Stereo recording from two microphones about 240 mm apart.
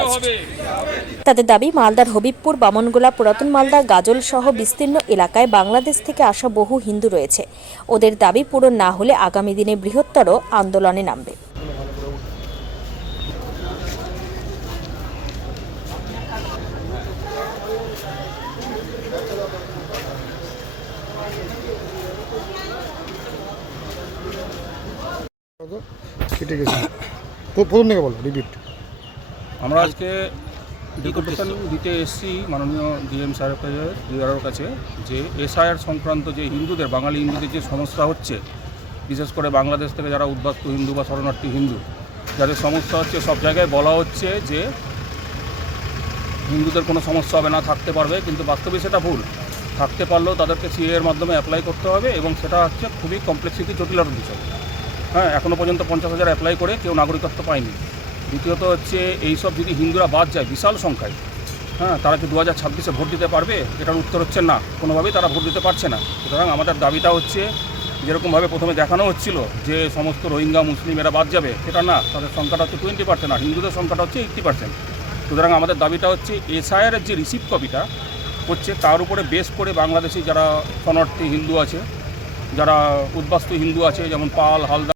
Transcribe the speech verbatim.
তাদের দাবি, মালদার হবিবপুর, বামনগোলা, পুরাতন মালদা, গাজল সহ বিস্তীর্ণ এলাকায় বাংলাদেশ থেকে আসা বহু হিন্দু রয়েছে। ওদের দাবি পূরণ না হলে আগামী দিনে বৃহত্তর আন্দোলনে নামবে। আমরা আজকে ডেপুটেশন দিতে এসেছি মাননীয় ডিএম সাহেবের কাছে যে এসআইআর সংক্রান্ত যে হিন্দুদের, বাঙালি হিন্দুদের যে সমস্যা হচ্ছে, বিশেষ করে বাংলাদেশ থেকে যারা উদ্বাস্তু হিন্দু বা শরণার্থী হিন্দু যাদের সমস্যা হচ্ছে, সব জায়গায় বলা হচ্ছে যে হিন্দুদের কোনো সমস্যা হবে না, থাকতে পারবে, কিন্তু বাস্তবে সেটা ভুল। থাকতে পারলেও তাদেরকে সিএ এর মাধ্যমে অ্যাপ্লাই করতে হবে এবং সেটা হচ্ছে খুবই কমপ্লেক্সিটি, জটিলতার বিষয়। হ্যাঁ, এখনও পর্যন্ত পঞ্চাশ হাজার অ্যাপ্লাই করে কেউ নাগরিকত্ব পায়নি। দ্বিতীয়ত হচ্ছে এইসব যদি হিন্দুরা বাদ যায় বিশাল সংখ্যায়, হ্যাঁ, তারা কি দু হাজার ছাব্বিশে ভোট দিতে পারবে? এটার উত্তর হচ্ছে না, কোনোভাবেই তারা ভোট দিতে পারছে না। সুতরাং আমাদের দাবিটা হচ্ছে, যেরকমভাবে প্রথমে দেখানো হচ্ছিল যে সমস্ত রোহিঙ্গা মুসলিম এরা বাদ যাবে, সেটা না, তাদের সংখ্যাটা হচ্ছে টোয়েন্টি পার্সেন্ট আর হিন্দুদের সংখ্যাটা হচ্ছে এইট্টি পার্সেন্ট। সুতরাং আমাদের দাবিটা হচ্ছে এসআইআরের যে রিসিপ্ট কপিটা হচ্ছে তার উপরে বেস করে বাংলাদেশি যারা শরণার্থী হিন্দু আছে, যারা উদ্বাস্তু হিন্দু আছে, যেমন পাল, হালদা,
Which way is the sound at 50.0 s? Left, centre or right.
Centre.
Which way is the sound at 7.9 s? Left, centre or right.
Centre.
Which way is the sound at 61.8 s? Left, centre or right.
Centre.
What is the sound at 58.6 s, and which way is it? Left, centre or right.
Speech, centre.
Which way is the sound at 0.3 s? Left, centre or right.
Left.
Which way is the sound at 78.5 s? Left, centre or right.
Centre.